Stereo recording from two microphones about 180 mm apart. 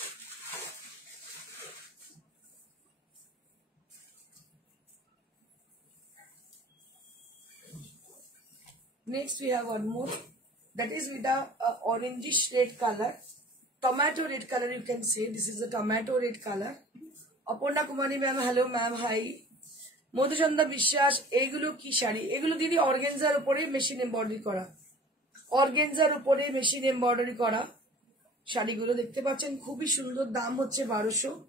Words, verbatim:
Next we have one more, that is with a, a orangish red color, tomato red color you can say. This is the tomato red color. Aparna Kumari ma'am, hello ma'am, hi. Madhuchanda Bishwas, egulo ki shari? Egulo didi organza upore machine embroidery kora. Organza upore machine embroidery kora. শাড়িগুলো দেখতে পাচ্ছেন খুবই সুন্দর, দাম হচ্ছে বারোশো।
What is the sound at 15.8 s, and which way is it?
A woman's voice, 20° right (ahead or behind).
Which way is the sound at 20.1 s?
30° right (ahead or behind).